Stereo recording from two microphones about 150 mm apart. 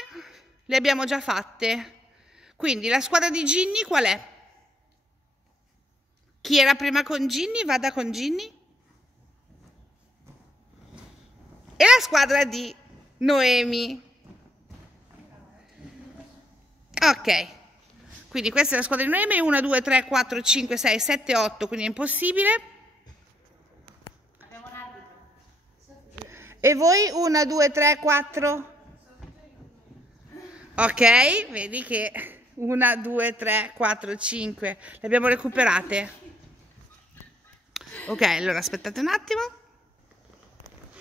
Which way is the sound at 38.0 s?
Centre (ahead or behind).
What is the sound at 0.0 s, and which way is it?
A woman's voice, centre (ahead or behind).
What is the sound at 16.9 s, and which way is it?
A woman's voice, centre (ahead or behind).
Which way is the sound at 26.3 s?
15° right (ahead or behind).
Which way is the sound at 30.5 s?
5° right (ahead or behind).